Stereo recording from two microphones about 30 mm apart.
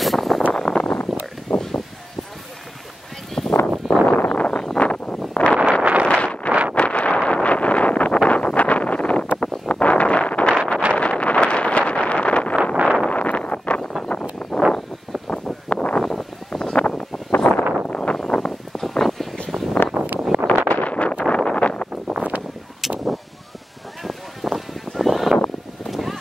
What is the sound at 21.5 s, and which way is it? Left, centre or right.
Wind noise, left.